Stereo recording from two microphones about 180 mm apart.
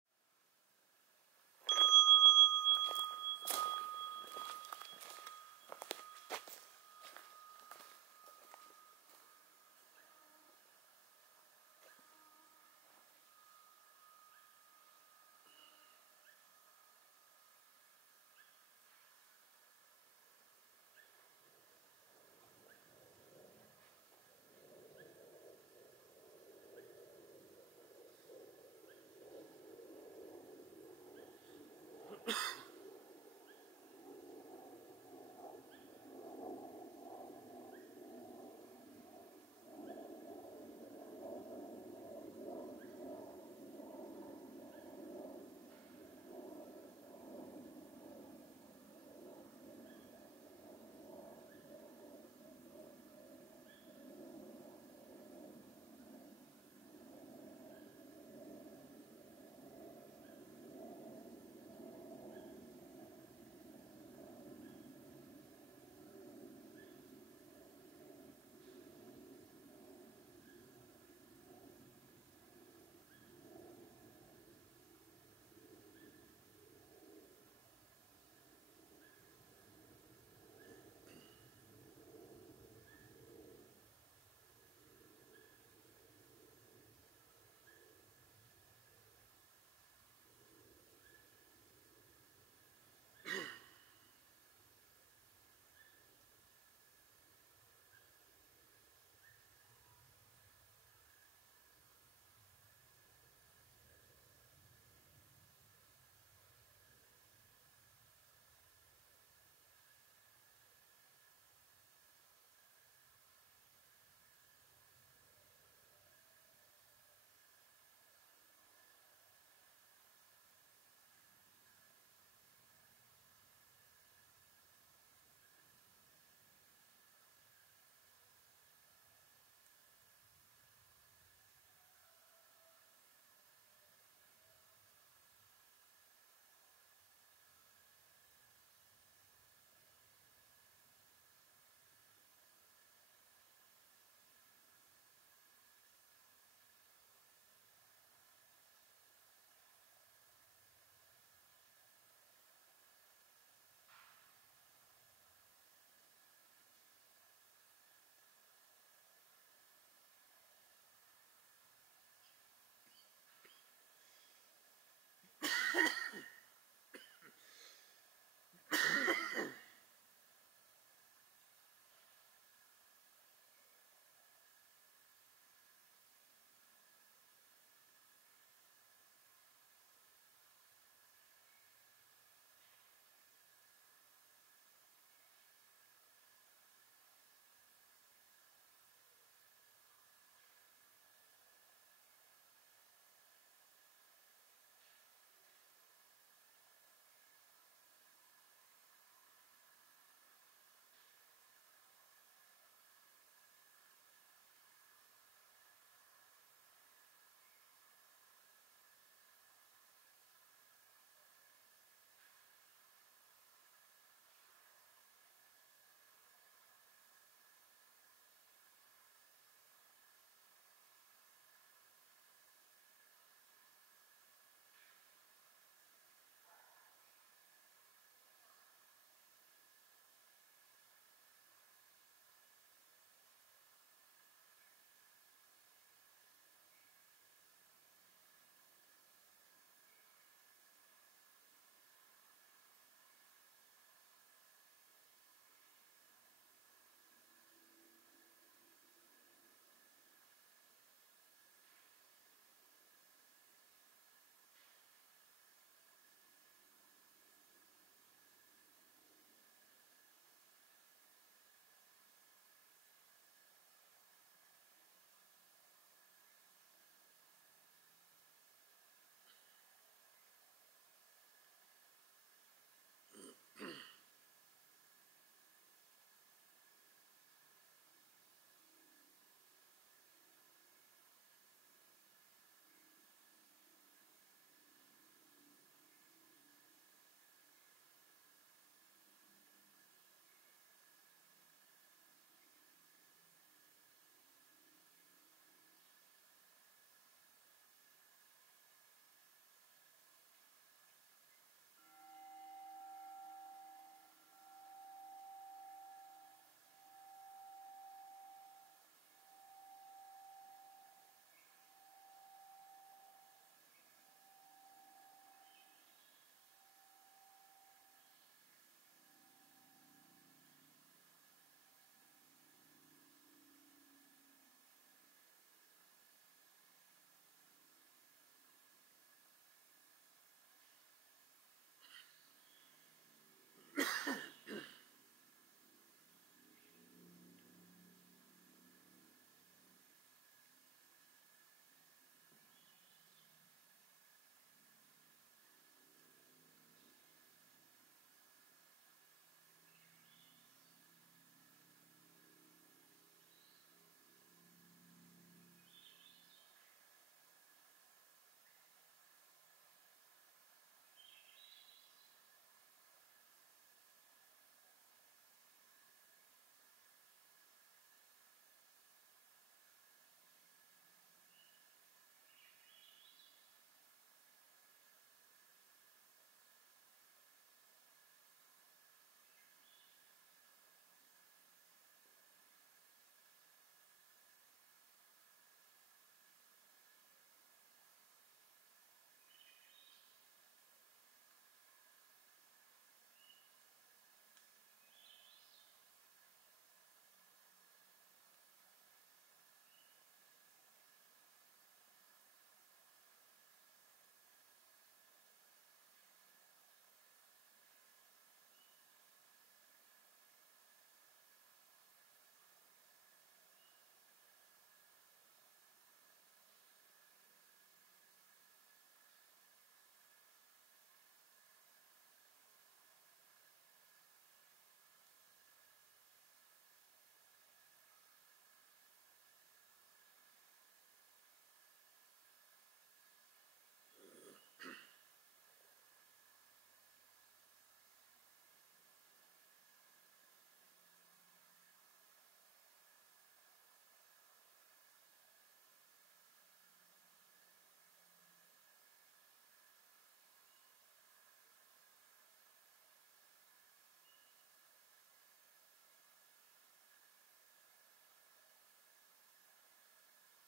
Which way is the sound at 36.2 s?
25° left (ahead or behind).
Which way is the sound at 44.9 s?
25° left (ahead or behind).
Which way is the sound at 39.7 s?
20° left (ahead or behind).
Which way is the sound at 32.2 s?
5° left (ahead or behind).